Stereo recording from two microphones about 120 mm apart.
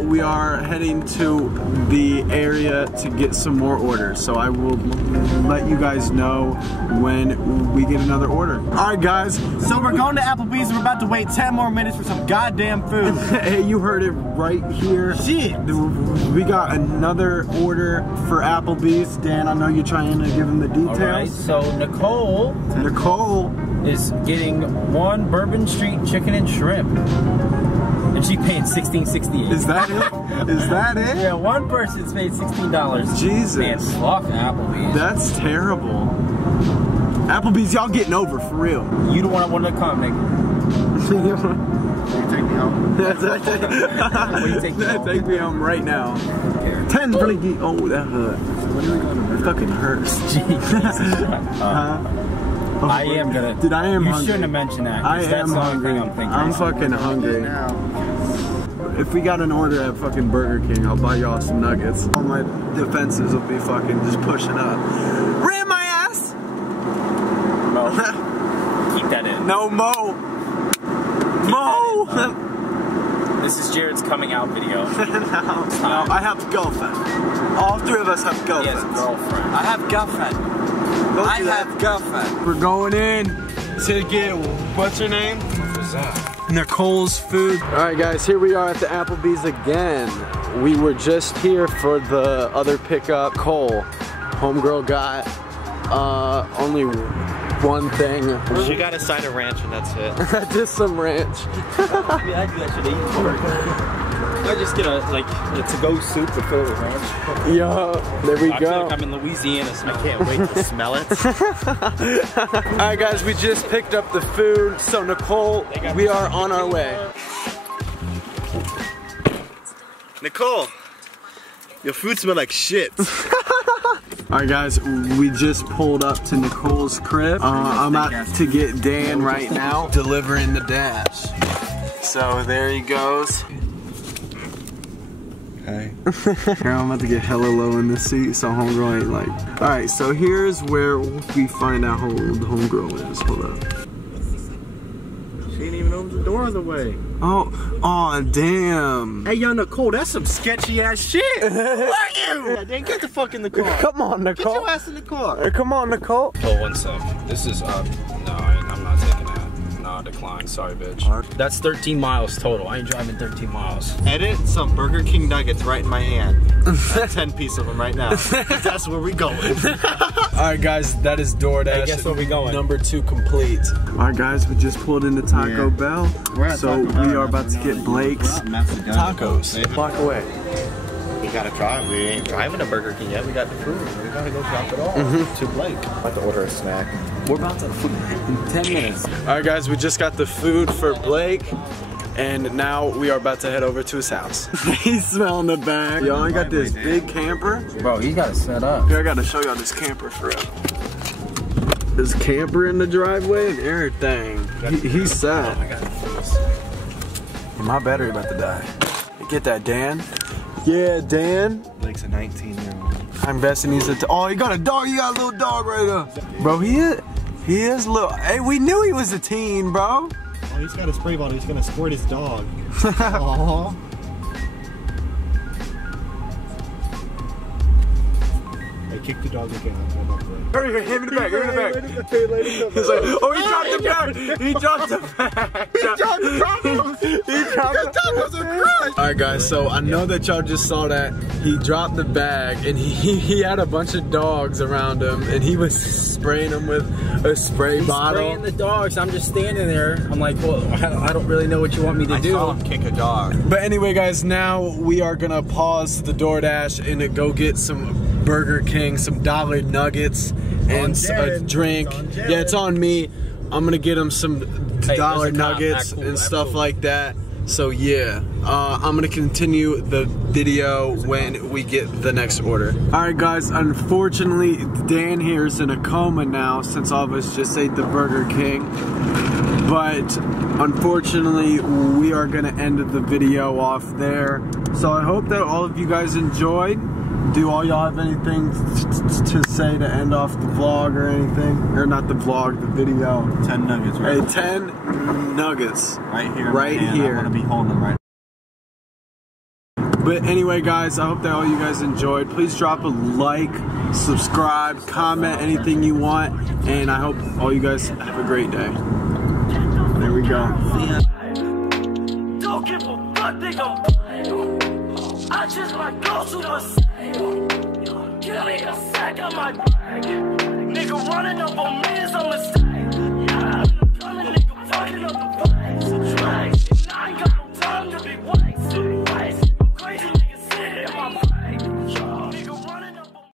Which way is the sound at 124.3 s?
5° right (ahead or behind).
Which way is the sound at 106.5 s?
30° left (ahead or behind).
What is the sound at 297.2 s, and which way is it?
Speech, 10° left (ahead or behind).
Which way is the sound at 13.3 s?
10° right (ahead or behind).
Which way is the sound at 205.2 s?
15° left (ahead or behind).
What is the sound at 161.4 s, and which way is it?
Speech, 5° left (ahead or behind).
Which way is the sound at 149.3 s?
25° left (ahead or behind).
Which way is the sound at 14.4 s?
Centre (ahead or behind).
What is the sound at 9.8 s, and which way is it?
Speech, 5° left (ahead or behind).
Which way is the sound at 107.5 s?
15° right (ahead or behind).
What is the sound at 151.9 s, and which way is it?
Speech, centre (ahead or behind).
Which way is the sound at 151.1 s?
5° right (ahead or behind).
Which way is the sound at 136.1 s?
25° left (ahead or behind).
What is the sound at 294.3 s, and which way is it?
Speech, 10° right (ahead or behind).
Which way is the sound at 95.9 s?
5° left (ahead or behind).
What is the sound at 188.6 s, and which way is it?
Speech, centre (ahead or behind).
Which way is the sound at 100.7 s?
Centre (ahead or behind).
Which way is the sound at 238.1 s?
Centre (ahead or behind).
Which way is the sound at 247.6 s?
20° right (ahead or behind).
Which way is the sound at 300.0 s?
5° right (ahead or behind).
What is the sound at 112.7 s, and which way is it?
Speech, 10° right (ahead or behind).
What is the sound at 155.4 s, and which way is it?
Speech, 40° right (ahead or behind).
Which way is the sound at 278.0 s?
Centre (ahead or behind).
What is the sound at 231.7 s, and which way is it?
A man's voice, centre (ahead or behind).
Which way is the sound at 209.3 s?
15° right (ahead or behind).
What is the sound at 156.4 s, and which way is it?
Speech, 5° left (ahead or behind).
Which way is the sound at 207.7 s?
5° right (ahead or behind).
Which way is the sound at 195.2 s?
10° right (ahead or behind).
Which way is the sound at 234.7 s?
5° left (ahead or behind).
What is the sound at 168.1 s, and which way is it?
Speech, 15° right (ahead or behind).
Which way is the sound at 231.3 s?
20° left (ahead or behind).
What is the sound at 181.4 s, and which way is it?
Speech, 10° left (ahead or behind).